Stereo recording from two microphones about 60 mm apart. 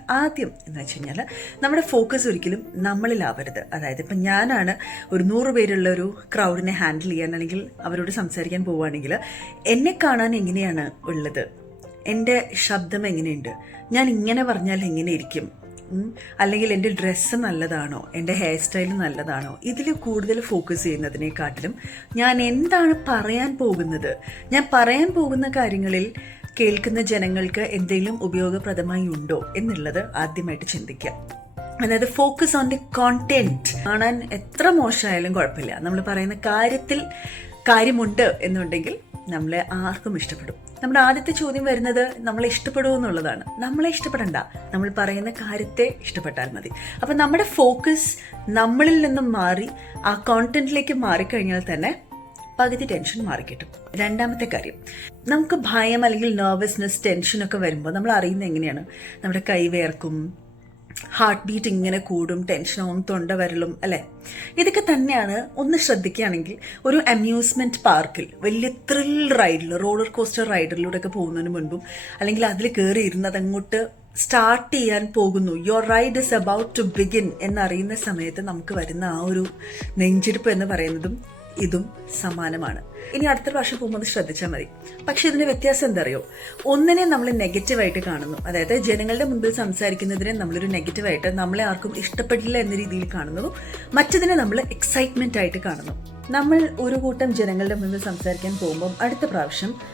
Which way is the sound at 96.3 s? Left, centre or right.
Centre.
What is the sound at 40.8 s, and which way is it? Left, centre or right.
A woman's voice, right.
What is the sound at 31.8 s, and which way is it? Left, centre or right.
Speech, right.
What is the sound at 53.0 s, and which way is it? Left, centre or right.
A woman's voice, right.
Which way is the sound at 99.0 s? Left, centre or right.
Centre.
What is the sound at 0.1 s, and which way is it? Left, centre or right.
Speech, right.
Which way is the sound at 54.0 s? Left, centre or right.
Right.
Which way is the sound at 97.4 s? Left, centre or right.
Right.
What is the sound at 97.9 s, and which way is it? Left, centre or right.
Speech, centre.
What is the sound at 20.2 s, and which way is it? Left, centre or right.
Speech, right.